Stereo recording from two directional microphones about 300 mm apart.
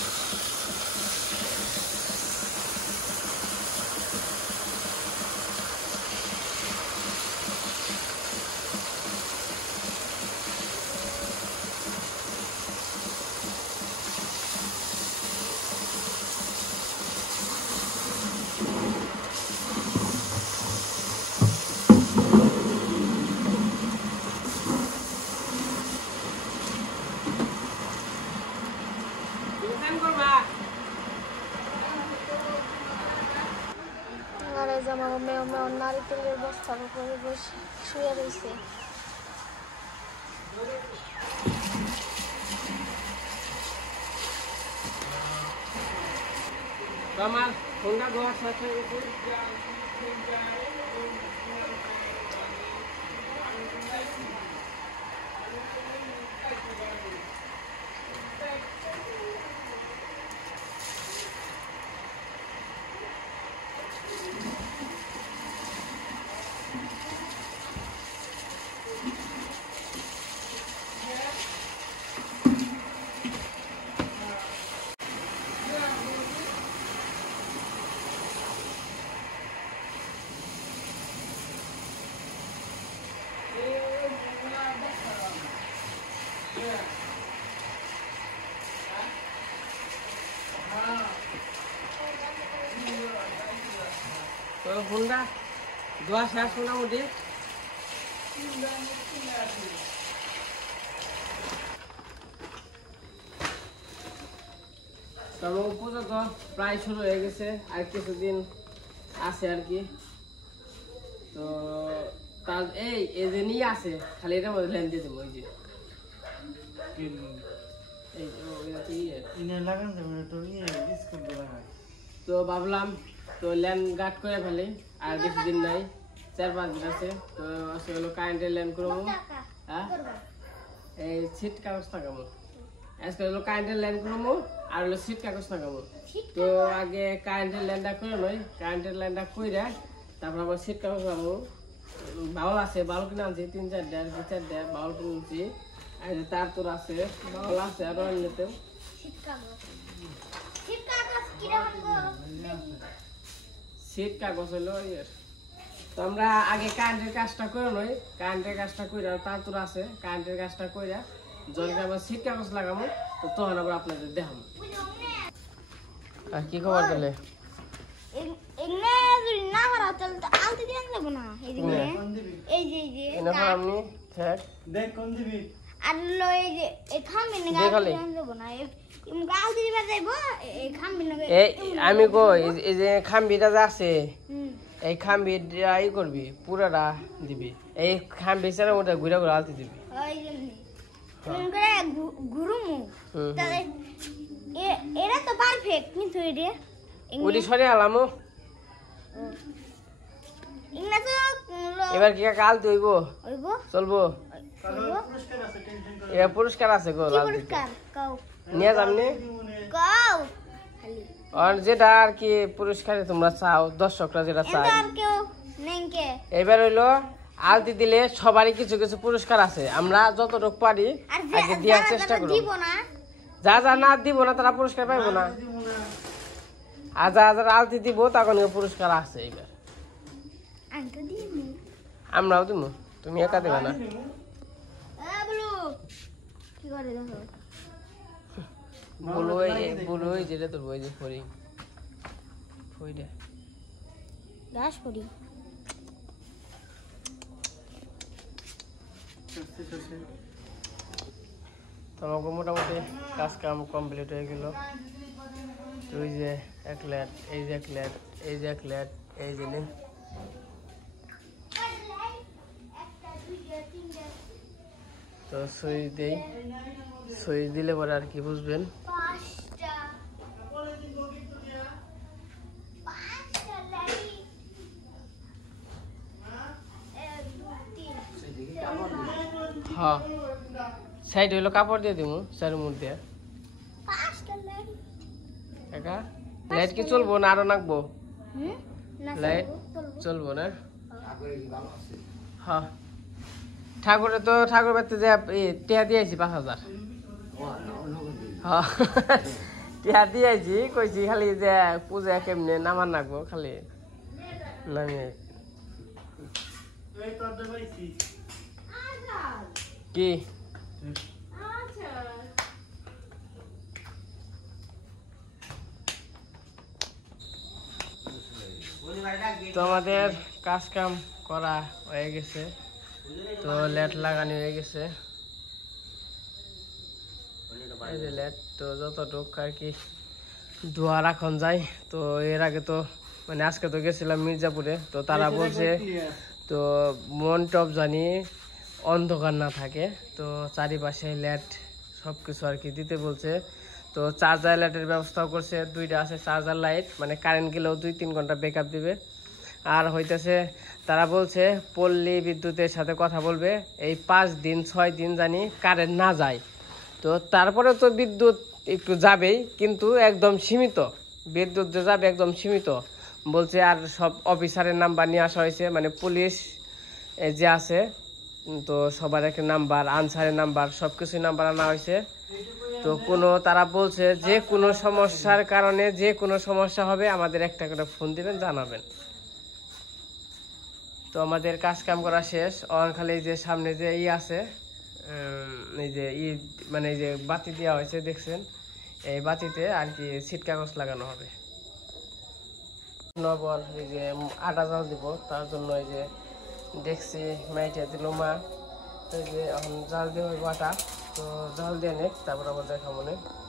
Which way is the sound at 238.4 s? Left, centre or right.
Centre.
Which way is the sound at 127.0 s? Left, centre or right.
Centre.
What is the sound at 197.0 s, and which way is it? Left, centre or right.
A child's voice, centre.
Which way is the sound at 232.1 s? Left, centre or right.
Centre.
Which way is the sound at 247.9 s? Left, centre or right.
Centre.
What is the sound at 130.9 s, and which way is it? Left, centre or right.
Speech, centre.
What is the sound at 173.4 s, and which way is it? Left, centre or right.
A woman's voice, centre.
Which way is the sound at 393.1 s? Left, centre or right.
Centre.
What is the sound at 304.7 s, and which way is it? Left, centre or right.
A man's voice, centre.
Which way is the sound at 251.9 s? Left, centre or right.
Centre.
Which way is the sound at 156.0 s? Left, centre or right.
Centre.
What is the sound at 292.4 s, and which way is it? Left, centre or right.
A man's voice, centre.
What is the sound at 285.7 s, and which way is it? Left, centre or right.
A man's voice, centre.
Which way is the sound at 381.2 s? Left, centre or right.
Centre.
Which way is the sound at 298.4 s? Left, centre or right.
Centre.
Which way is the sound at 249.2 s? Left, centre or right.
Centre.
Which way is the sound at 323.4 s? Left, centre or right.
Centre.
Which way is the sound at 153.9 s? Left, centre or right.
Centre.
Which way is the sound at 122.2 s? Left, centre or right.
Centre.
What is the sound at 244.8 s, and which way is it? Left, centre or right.
A woman's voice, left.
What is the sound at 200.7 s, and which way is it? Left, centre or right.
A child's voice, centre.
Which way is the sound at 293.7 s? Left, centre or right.
Centre.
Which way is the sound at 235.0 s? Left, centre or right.
Centre.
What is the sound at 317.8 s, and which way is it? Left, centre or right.
Insect, centre.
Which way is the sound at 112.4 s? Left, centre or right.
Centre.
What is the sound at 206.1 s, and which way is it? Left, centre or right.
A child's voice, centre.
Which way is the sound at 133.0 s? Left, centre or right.
Centre.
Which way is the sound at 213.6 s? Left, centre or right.
Centre.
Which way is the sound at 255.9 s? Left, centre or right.
Centre.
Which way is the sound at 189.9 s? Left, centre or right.
Centre.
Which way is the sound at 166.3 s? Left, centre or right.
Centre.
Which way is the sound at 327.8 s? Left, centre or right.
Centre.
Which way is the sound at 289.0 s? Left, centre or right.
Centre.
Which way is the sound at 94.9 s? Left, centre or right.
Right.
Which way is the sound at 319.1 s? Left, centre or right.
Centre.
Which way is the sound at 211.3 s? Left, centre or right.
Centre.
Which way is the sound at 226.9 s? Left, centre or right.
Centre.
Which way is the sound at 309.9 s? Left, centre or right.
Centre.